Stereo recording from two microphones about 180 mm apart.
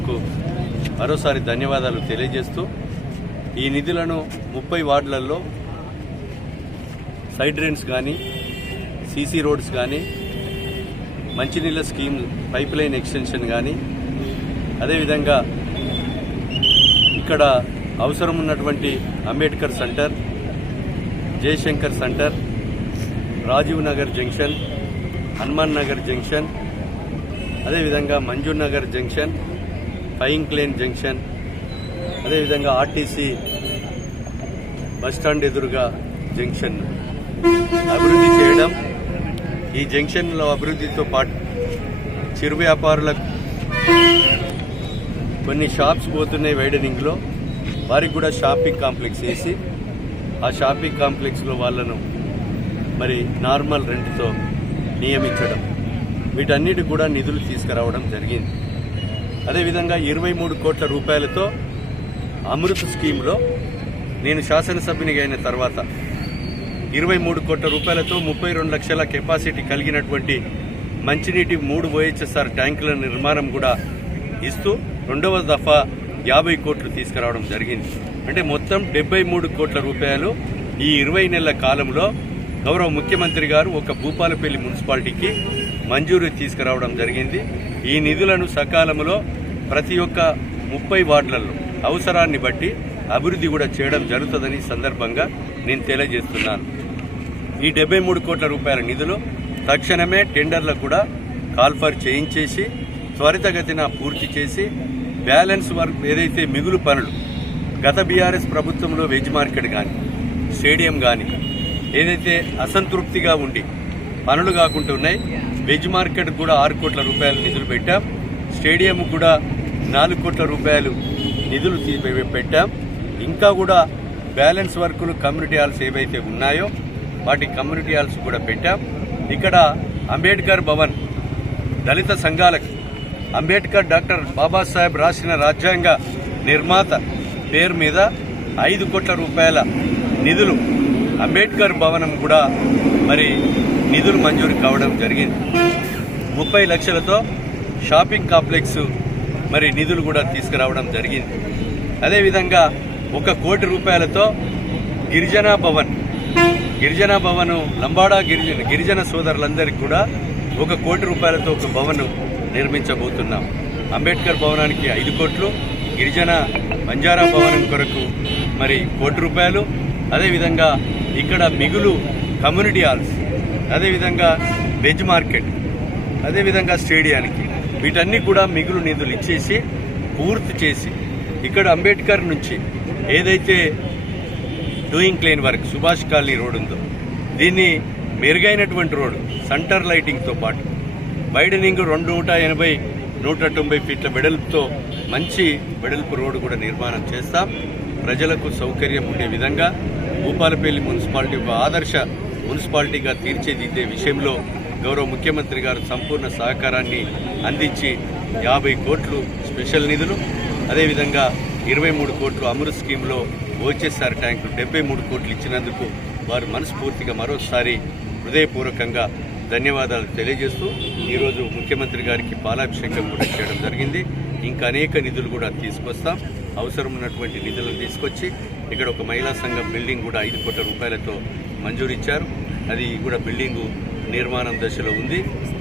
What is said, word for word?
మరోసారి ధన్యవాదాలు తెలియజేస్తూ ఈ నిధులను ముప్పై వార్డులలో సైడ్ డ్రైన్స్ కానీ సీసీ రోడ్స్ కానీ మంచినీళ్ళ స్కీమ్ పైప్ లైన్ ఎక్స్టెన్షన్ కానీ అదేవిధంగా ఇక్కడ అవసరం ఉన్నటువంటి Ambedkar centre, Jayashankar centre, Rajiv Nagar junction, Hanuman Nagar junction, అదేవిధంగా Manzoor Nagar junction, ఫైయింగ్ lane junction, అదేవిధంగా ఆర్టీసీ బస్టాండ్ ఎదురుగా జంక్షన్ అభివృద్ధి చేయడం, ఈ జంక్షన్లో అభివృద్ధితో పాటు చిరు వ్యాపారులకు కొన్ని షాప్స్ పోతున్నాయి వైడనింగ్లో, వారికి కూడా షాపింగ్ కాంప్లెక్స్ వేసి ఆ షాపింగ్ కాంప్లెక్స్లో వాళ్ళను మరి నార్మల్ రెంట్తో నియమించడం, వీటన్నిటి కూడా నిధులు తీసుకురావడం జరిగింది. అదేవిధంగా ఇరవై మూడు కోట్ల రూపాయలతో అమృత్ స్కీమ్లో నేను శాసనసభ్యునిగా అయిన తర్వాత ఇరవై మూడు కోట్ల రూపాయలతో ముప్పై రెండు లక్షల కెపాసిటీ కలిగినటువంటి మంచినీటి మూడు ఓహెచ్ఎస్ఆర్ ట్యాంకుల నిర్మాణం కూడా ఇస్తూ రెండవ దఫా యాభై కోట్లు తీసుకురావడం జరిగింది. అంటే మొత్తం డెబ్బై మూడు కోట్ల రూపాయలు ఈ ఇరవై నెలల కాలంలో గౌరవ ముఖ్యమంత్రి గారు ఒక భూపాలపల్లి మున్సిపాలిటీకి మంజూరు తీసుకురావడం జరిగింది. ఈ నిధులను సకాలంలో ప్రతి ఒక్క ముప్పై వార్డులలో అవసరాన్ని బట్టి అభివృద్ధి కూడా చేయడం జరుగుతుందని సందర్భంగా నేను తెలియజేస్తున్నాను. ఈ డెబ్బై మూడు కోట్ల రూపాయల నిధులు తక్షణమే టెండర్లకు కూడా కాల్ఫర్ చేయించేసి త్వరితగతిన పూర్తి చేసి బ్యాలెన్స్ వర్క్ ఏదైతే మిగులు పనులు గత బీఆర్ఎస్ ప్రభుత్వంలో వెజ్ మార్కెట్ కానీ స్టేడియం కానీ ఏదైతే అసంతృప్తిగా ఉండి పనులు కాకుండా ఉన్నాయి, వెజ్ మార్కెట్ కూడా ఆరు కోట్ల రూపాయలు నిధులు పెట్టాం, స్టేడియం కూడా నాలుగు కోట్ల రూపాయలు నిధులు పెట్టాం. ఇంకా కూడా బ్యాలెన్స్ వర్కులు కమ్యూనిటీ హాల్స్ ఏవైతే ఉన్నాయో వాటి కమ్యూనిటీ హాల్స్ కూడా పెట్టాం. ఇక్కడ అంబేద్కర్ భవన్ దళిత సంఘాలకు అంబేద్కర్ డాక్టర్ బాబాసాహెబ్ రాసిన రాజ్యాంగ నిర్మాత పేరు మీద ఐదు కోట్ల రూపాయల నిధులు అంబేద్కర్ భవనం కూడా మరి నిధులు మంజూరు కావడం జరిగింది. ముప్పై లక్షలతో షాపింగ్ కాంప్లెక్స్ మరి నిధులు కూడా తీసుకురావడం జరిగింది. అదేవిధంగా ఒక కోటి రూపాయలతో గిరిజన భవన్ గిరిజన భవన్ లంబాడా గిరిజన గిరిజన సోదరులందరికీ కూడా ఒక కోటి రూపాయలతో ఒక భవన్ నిర్మించబోతున్నాం. అంబేద్కర్ భవనానికి ఐదు కోట్లు, గిరిజన బంజారా భవనం కొరకు మరి కోటి రూపాయలు, అదేవిధంగా ఇక్కడ మిగులు కమ్యూనిటీ హాల్స్, అదేవిధంగా వెజ్ మార్కెట్, అదేవిధంగా స్టేడియానికి వీటన్నీ కూడా మిగులు నిధులు ఇచ్చేసి పూర్తి చేసి ఇక్కడ అంబేద్కర్ నుంచి ఏదైతే doing clean work Subhash colony road ఉందో దీన్ని మెరుగైనటువంటి రోడ్డు సెంటర్ లైటింగ్తో పాటు వైడనింగ్ రెండు నూట ఎనభై నూట తొంభై ఫీట్ల వెడల్పుతో మంచి వెడల్పు రోడ్డు కూడా నిర్మాణం చేస్తాం. ప్రజలకు సౌకర్యం ఉండే విధంగా భూపాలపల్లి మున్సిపాలిటీ ఒక ఆదర్శ మున్సిపాలిటీగా తీర్చిదిద్దే విషయంలో గౌరవ ముఖ్యమంత్రి గారు సంపూర్ణ సహకారాన్ని అందించి యాభై కోట్లు స్పెషల్ నిధులు, అదేవిధంగా ఇరవై మూడు కోట్లు అమృత్ స్కీమ్లో ఓహెచ్ఎస్ఆర్ ట్యాంకులు డెబ్బై మూడు కోట్లు ఇచ్చినందుకు వారు మనస్ఫూర్తిగా మరోసారి హృదయపూర్వకంగా ధన్యవాదాలు తెలియజేస్తూ ఈరోజు ముఖ్యమంత్రి గారికి పాలాభిషేకం కూడా చేయడం జరిగింది. ఇంకా అనేక నిధులు కూడా తీసుకొస్తాం. అవసరం ఉన్నటువంటి నిధులను తీసుకొచ్చి ఇక్కడ ఒక మహిళా సంఘం బిల్డింగ్ కూడా ఐదు కోట్ల రూపాయలతో మంజూరు ఇచ్చారు. అది కూడా బిల్డింగు నిర్మాణం దశలో ఉంది.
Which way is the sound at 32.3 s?
10° right (ahead or behind).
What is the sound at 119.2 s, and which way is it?
Speech, 5° left (ahead or behind).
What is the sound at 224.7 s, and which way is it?
Speech, 5° left (ahead or behind).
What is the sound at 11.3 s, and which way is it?
Speech, 5° right (ahead or behind).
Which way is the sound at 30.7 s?
10° right (ahead or behind).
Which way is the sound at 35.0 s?
10° right (ahead or behind).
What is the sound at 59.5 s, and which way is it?
Speech, 15° right (ahead or behind).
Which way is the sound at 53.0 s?
10° right (ahead or behind).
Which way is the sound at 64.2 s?
15° right (ahead or behind).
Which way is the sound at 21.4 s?
5° right (ahead or behind).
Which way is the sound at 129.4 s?
15° right (ahead or behind).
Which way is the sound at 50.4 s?
10° right (ahead or behind).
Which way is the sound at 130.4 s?
10° left (ahead or behind).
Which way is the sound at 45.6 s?
10° right (ahead or behind).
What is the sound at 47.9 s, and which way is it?
Speech, 15° right (ahead or behind).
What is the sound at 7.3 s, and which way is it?
Speech, 10° right (ahead or behind).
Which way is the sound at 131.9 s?
20° right (ahead or behind).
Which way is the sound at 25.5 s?
10° right (ahead or behind).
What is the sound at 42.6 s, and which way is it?
Speech, centre (ahead or behind).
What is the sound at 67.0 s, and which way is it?
Speech, 5° left (ahead or behind).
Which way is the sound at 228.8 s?
5° left (ahead or behind).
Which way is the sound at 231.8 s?
5° left (ahead or behind).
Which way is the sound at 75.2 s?
10° left (ahead or behind).